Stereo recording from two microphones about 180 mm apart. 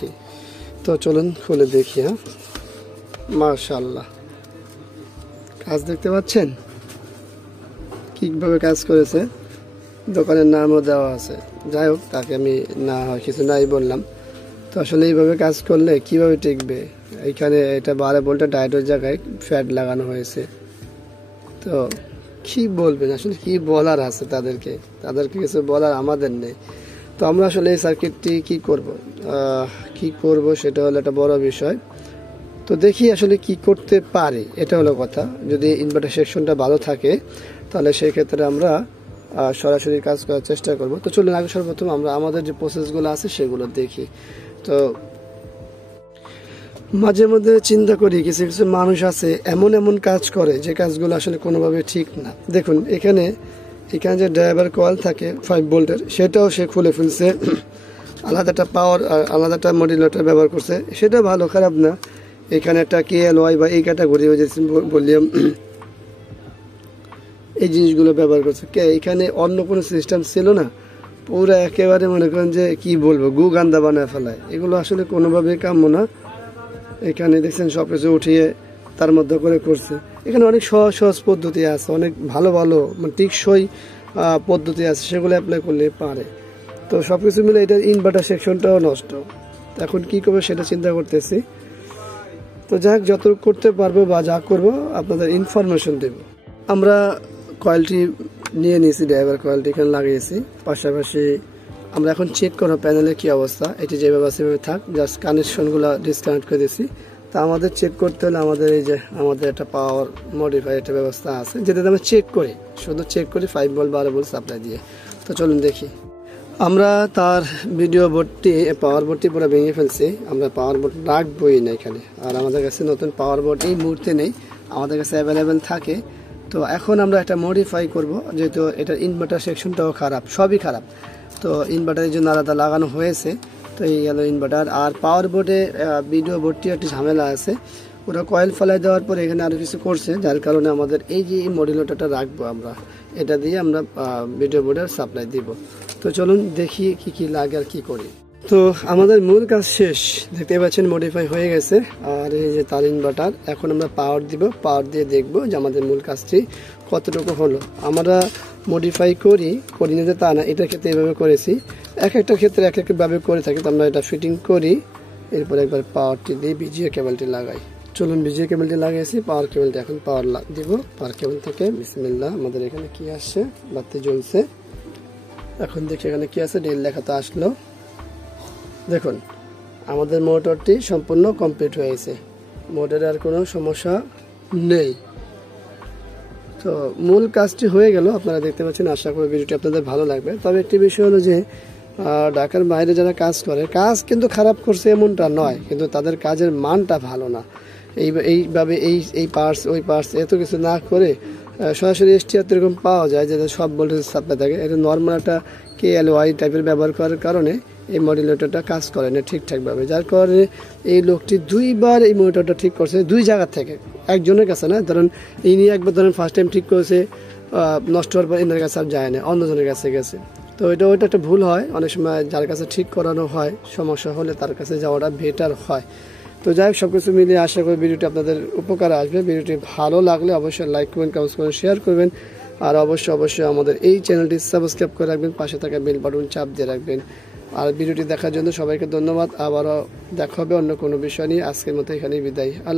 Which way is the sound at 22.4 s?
Centre (ahead or behind).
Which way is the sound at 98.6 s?
10° right (ahead or behind).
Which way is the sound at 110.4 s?
Centre (ahead or behind).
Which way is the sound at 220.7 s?
Centre (ahead or behind).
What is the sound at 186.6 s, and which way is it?
Speech, centre (ahead or behind).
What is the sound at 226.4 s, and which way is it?
Speech, 10° right (ahead or behind).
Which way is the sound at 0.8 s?
Centre (ahead or behind).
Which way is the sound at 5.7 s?
Centre (ahead or behind).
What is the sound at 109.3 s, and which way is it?
Speech, 5° right (ahead or behind).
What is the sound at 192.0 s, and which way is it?
Speech, 5° left (ahead or behind).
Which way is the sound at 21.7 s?
5° right (ahead or behind).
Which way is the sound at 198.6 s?
5° right (ahead or behind).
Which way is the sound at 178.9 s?
5° left (ahead or behind).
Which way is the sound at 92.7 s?
15° right (ahead or behind).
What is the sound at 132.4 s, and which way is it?
A man's voice, centre (ahead or behind).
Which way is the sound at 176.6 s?
Centre (ahead or behind).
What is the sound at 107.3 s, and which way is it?
Speech, 20° right (ahead or behind).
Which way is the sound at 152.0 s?
20° right (ahead or behind).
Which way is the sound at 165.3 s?
15° right (ahead or behind).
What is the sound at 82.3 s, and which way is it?
A man's voice, 20° right (ahead or behind).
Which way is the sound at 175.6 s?
Centre (ahead or behind).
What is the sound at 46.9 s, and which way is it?
A man's voice, 5° left (ahead or behind).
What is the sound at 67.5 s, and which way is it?
Speech, centre (ahead or behind).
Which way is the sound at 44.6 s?
Centre (ahead or behind).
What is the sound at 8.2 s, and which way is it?
A man's voice, centre (ahead or behind).